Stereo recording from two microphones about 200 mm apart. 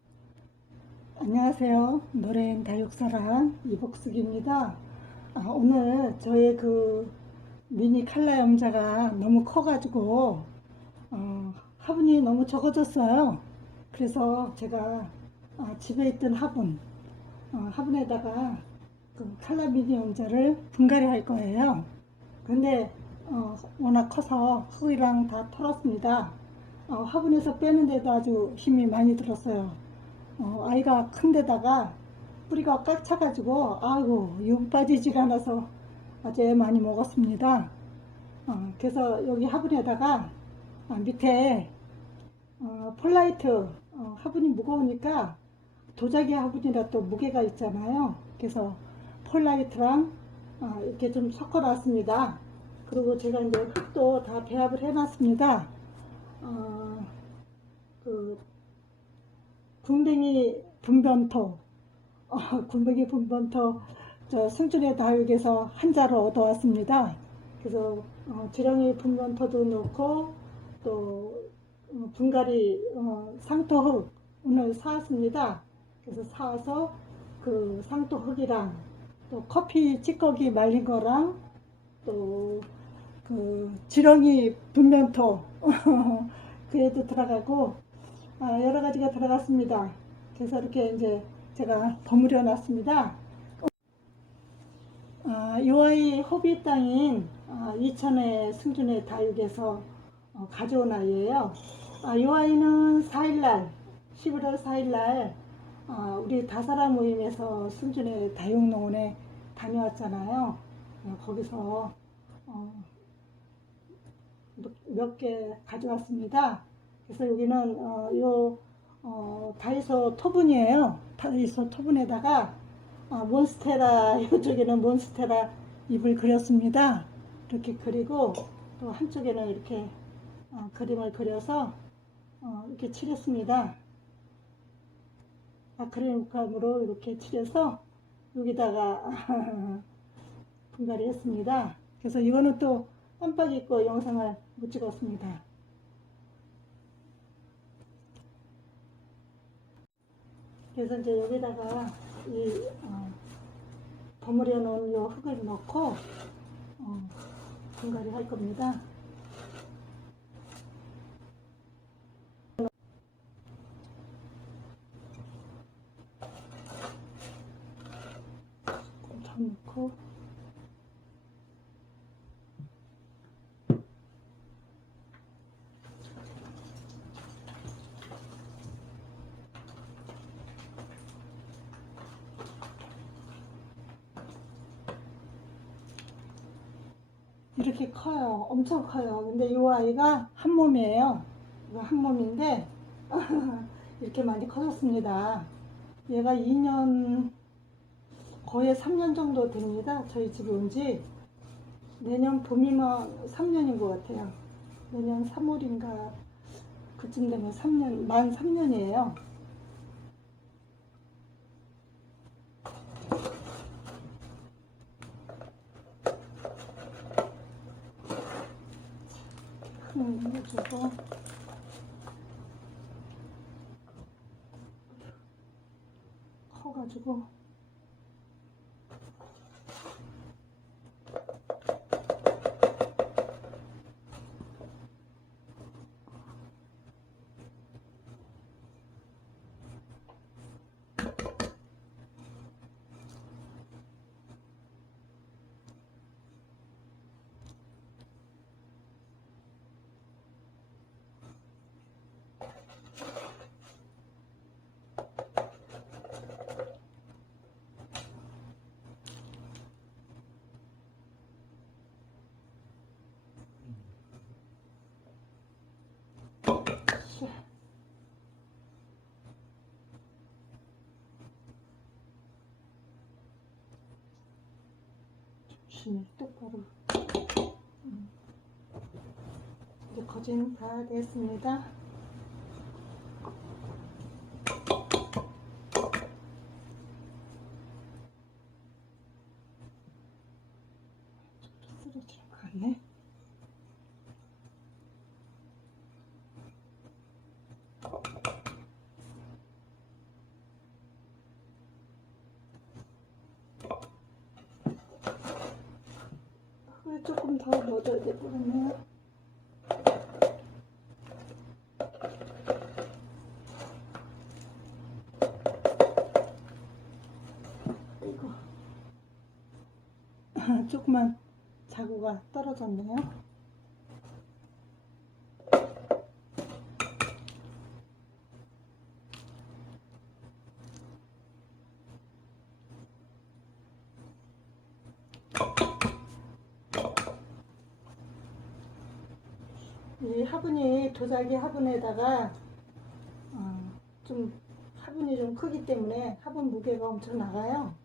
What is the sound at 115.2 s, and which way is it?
Speech, 30° left (ahead or behind).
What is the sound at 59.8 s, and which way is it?
Speech, 30° left (ahead or behind).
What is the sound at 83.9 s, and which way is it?
A woman's voice, 45° left (ahead or behind).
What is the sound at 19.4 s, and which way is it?
A woman's voice, 35° left (ahead or behind).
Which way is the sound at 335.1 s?
Centre (ahead or behind).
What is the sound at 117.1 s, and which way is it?
A woman's voice, 30° left (ahead or behind).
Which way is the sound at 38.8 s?
30° left (ahead or behind).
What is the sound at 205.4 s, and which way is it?
A woman's voice, 25° left (ahead or behind).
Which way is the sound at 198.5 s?
25° left (ahead or behind).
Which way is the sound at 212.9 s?
10° left (ahead or behind).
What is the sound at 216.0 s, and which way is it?
Chopping, 10° left (ahead or behind).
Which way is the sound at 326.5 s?
10° left (ahead or behind).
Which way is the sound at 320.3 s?
35° left (ahead or behind).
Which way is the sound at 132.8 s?
30° left (ahead or behind).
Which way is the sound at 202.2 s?
25° left (ahead or behind).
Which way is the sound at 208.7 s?
30° left (ahead or behind).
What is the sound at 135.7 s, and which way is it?
A woman's voice, 30° left (ahead or behind).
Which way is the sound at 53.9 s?
30° left (ahead or behind).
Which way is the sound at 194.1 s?
25° left (ahead or behind).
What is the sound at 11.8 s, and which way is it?
A woman's voice, 35° left (ahead or behind).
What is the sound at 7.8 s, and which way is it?
A woman's voice, 35° left (ahead or behind).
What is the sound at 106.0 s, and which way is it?
A woman's voice, 30° left (ahead or behind).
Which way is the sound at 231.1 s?
10° left (ahead or behind).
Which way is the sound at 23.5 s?
35° left (ahead or behind).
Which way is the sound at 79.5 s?
30° left (ahead or behind).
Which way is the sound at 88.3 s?
35° left (ahead or behind).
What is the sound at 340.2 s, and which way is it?
A woman's voice, 30° left (ahead or behind).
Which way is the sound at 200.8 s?
30° left (ahead or behind).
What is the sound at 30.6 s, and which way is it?
Speech, 40° left (ahead or behind).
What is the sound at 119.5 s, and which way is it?
A woman's voice, 30° left (ahead or behind).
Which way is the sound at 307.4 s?
10° left (ahead or behind).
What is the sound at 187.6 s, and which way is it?
A woman's voice, 30° left (ahead or behind).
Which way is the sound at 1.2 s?
35° left (ahead or behind).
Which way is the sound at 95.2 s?
35° left (ahead or behind).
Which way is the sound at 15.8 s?
35° left (ahead or behind).